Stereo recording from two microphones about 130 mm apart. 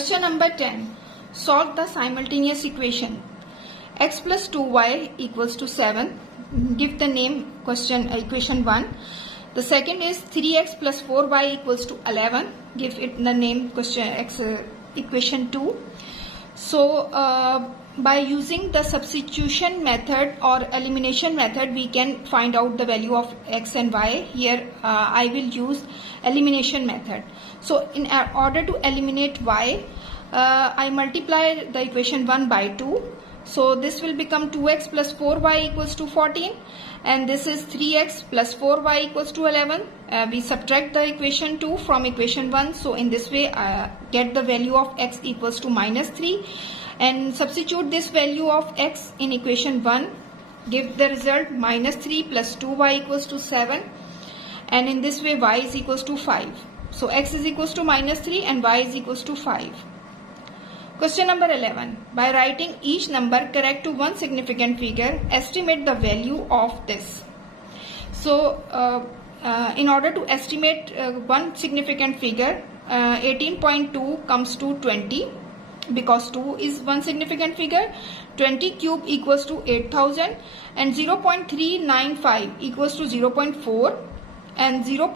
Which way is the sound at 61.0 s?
50° right (ahead or behind).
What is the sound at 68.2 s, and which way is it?
A woman's voice, 50° right (ahead or behind).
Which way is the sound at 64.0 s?
45° right (ahead or behind).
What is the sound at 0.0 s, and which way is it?
A woman's voice, 40° right (ahead or behind).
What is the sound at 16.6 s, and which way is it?
A woman's voice, 55° right (ahead or behind).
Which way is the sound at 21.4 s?
40° right (ahead or behind).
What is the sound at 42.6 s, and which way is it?
A woman's voice, 45° right (ahead or behind).